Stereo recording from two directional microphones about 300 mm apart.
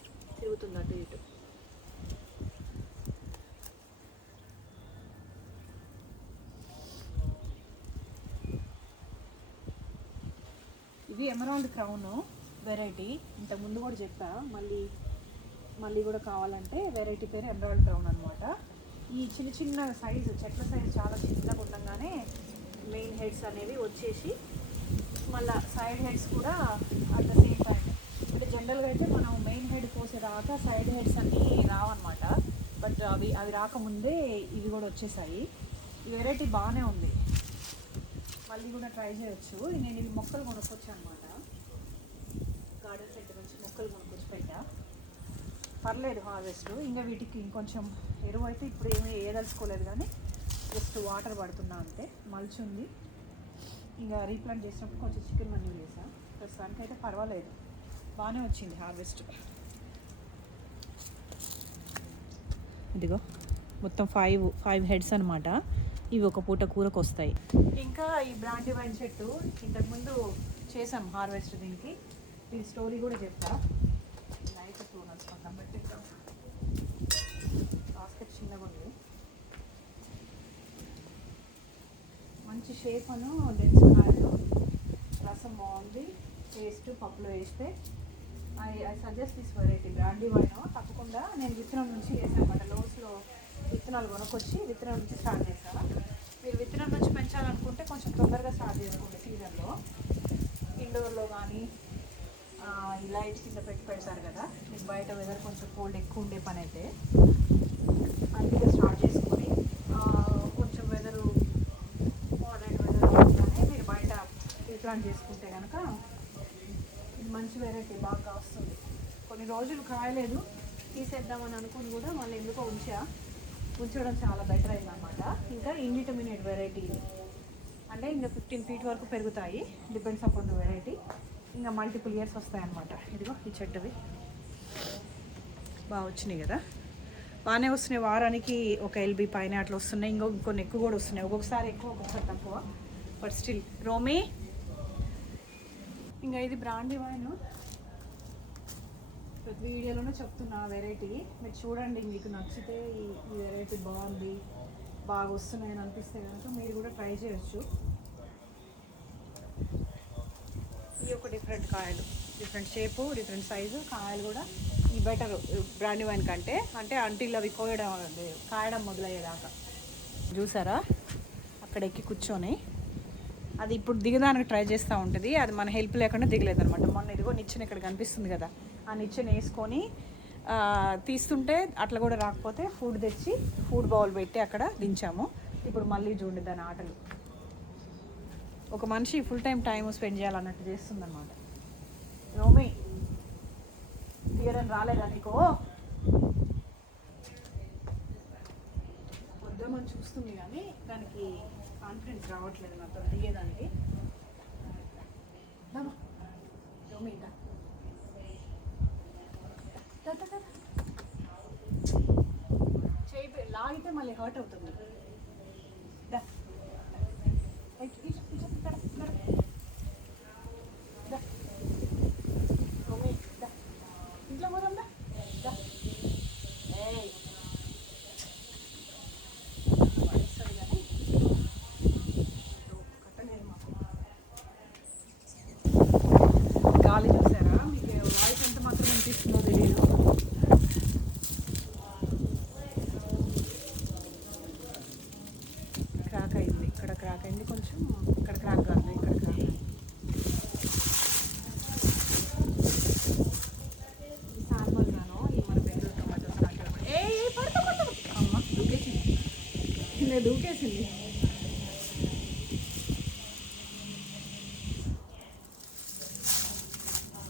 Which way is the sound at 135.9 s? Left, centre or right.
Centre.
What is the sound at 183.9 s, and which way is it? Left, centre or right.
A woman's voice, centre.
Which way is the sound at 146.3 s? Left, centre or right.
Centre.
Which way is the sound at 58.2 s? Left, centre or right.
Centre.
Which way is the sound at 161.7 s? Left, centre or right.
Centre.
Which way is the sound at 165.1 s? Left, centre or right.
Centre.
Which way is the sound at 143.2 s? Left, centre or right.
Centre.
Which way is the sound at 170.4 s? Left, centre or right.
Centre.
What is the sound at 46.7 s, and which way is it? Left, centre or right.
A woman's voice, centre.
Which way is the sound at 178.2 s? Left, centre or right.
Centre.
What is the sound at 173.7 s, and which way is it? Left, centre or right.
A woman's voice, centre.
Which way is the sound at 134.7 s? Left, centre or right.
Centre.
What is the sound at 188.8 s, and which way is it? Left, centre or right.
A woman's voice, centre.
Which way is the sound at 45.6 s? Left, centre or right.
Centre.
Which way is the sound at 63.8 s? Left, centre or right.
Centre.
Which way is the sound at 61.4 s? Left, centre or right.
Centre.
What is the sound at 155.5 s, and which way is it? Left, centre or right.
Speech, centre.